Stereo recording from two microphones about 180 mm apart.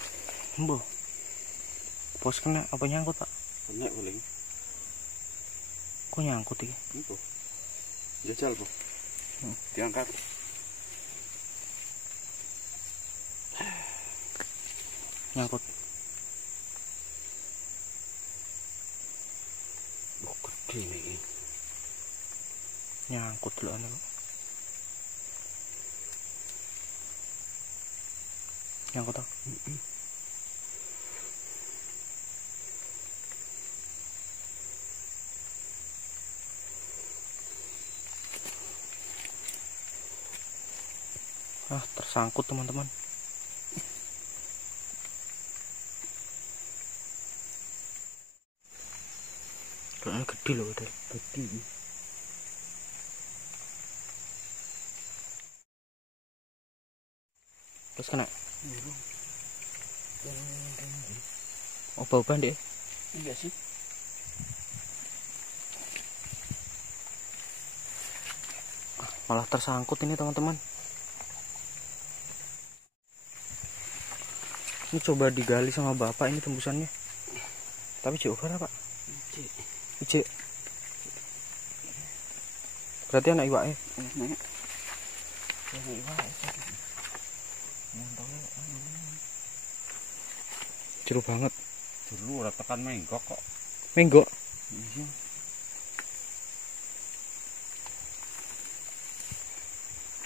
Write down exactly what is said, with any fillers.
Mbah. Pos kena apa nyangkut, Pak? Kena paling. Kok nyangkut iki? Niku. Jajal, Bu. Hmm. Diangkat. Nyangkut. Oh, gede nih. Nyangkut lho ane kok. Nyangkut tak? Mm-mm. Ah, tersangkut teman-teman. Kayaknya gede loh, udah gede. Terus kena? Oh, bau-bau deh? Iya sih. Malah tersangkut ini teman-teman. Ini coba digali sama bapak ini tembusannya. Tapi jauh kan Pak? Ije. Berarti anak iwak ya? Anak iwak ya. Jeru banget. Dulu ora tekan menggok kok. Menggok? Iya.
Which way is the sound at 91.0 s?
35° left (ahead or behind).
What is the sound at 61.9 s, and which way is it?
Cricket, 25° left (ahead or behind).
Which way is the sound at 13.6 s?
40° left (ahead or behind).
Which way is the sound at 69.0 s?
20° left (ahead or behind).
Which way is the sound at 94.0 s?
40° left (ahead or behind).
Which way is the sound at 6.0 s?
35° left (ahead or behind).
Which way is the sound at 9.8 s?
55° left (ahead or behind).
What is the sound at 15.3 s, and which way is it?
Speech, 35° left (ahead or behind).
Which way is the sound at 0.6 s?
40° left (ahead or behind).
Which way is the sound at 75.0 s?
15° left (ahead or behind).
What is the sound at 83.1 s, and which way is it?
Speech, 10° left (ahead or behind).